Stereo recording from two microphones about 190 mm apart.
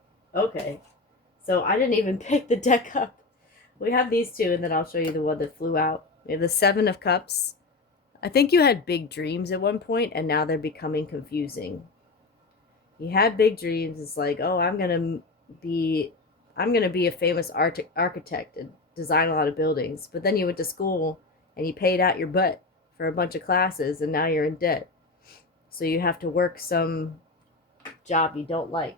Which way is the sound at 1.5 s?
45° left (ahead or behind).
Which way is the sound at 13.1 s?
55° left (ahead or behind).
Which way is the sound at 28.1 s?
35° left (ahead or behind).